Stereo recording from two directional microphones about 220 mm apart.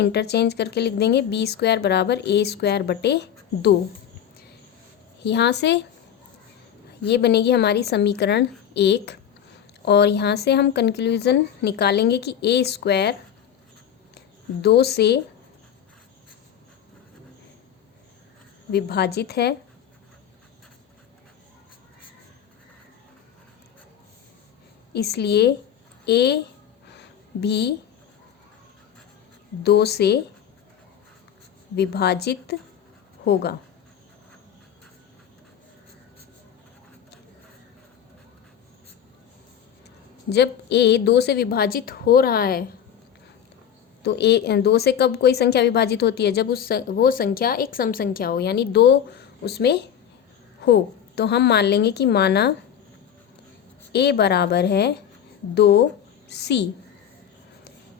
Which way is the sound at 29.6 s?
50° left (ahead or behind).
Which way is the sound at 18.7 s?
50° left (ahead or behind).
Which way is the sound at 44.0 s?
50° left (ahead or behind).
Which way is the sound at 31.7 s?
50° left (ahead or behind).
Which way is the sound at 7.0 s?
50° left (ahead or behind).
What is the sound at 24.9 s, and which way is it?
A woman's voice, 50° left (ahead or behind).